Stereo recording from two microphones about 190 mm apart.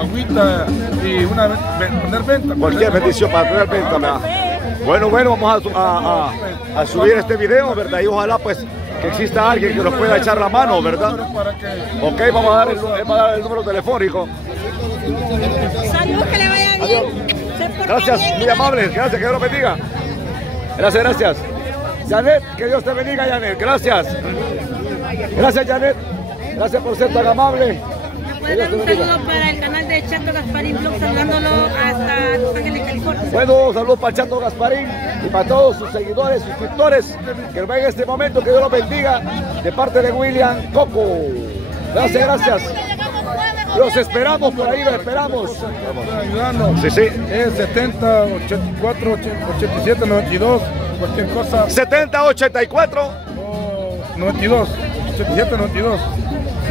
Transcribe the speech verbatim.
Agüita y una poner venta. Cualquier bendición para tener venta, ¿verdad? Bueno, bueno, vamos a, a, a, a subir este video, ¿verdad? Y ojalá pues que exista alguien que nos pueda echar la mano, ¿verdad? Ok, vamos a dar el, vamos a dar el número telefónico. Salud, que le vaya bien. Gracias, muy amables, gracias, que Dios los bendiga. Gracias, gracias. Janet, que Dios te bendiga, Janet, gracias. Gracias, Janet, gracias por ser tan amable. ¿Puedo dar un saludo para el canal de Chato Gasparín Blog, saludándolo hasta Los Ángeles, California? Bueno, saludos para Chato Gasparín y para todos sus seguidores, suscriptores que ven en este momento, que Dios los bendiga, de parte de William Coco. Gracias, gracias. Los esperamos por ahí, los esperamos. Ayudando. Sí, sí. Es setenta, ochenta y cuatro, ochenta y siete, noventa y dos, cualquier cosa. setenta, ochenta y cuatro. Oh, noventa y dos, ochenta y siete, noventa y dos.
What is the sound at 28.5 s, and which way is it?
Speech, 55° right (ahead or behind).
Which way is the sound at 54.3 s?
10° left (ahead or behind).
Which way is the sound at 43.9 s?
15° right (ahead or behind).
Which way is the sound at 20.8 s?
10° right (ahead or behind).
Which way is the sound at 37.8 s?
15° right (ahead or behind).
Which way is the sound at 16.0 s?
45° left (ahead or behind).